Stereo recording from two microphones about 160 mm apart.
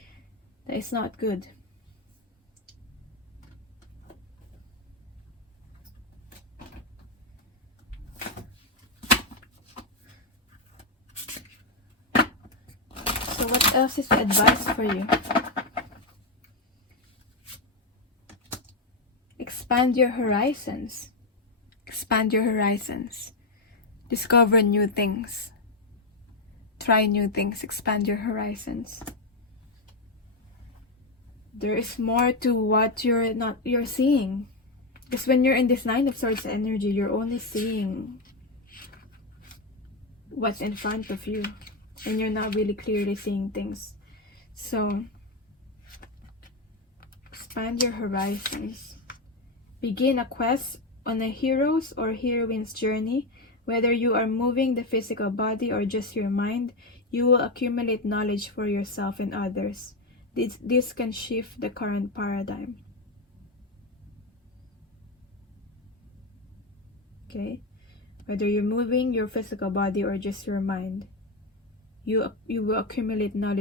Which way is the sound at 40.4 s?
75° left (ahead or behind).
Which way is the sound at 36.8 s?
65° left (ahead or behind).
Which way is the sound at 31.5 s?
80° left.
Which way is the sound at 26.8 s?
90° left.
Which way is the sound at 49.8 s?
75° left (ahead or behind).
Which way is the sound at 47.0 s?
70° left (ahead or behind).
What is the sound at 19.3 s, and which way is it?
A woman's voice, 75° left (ahead or behind).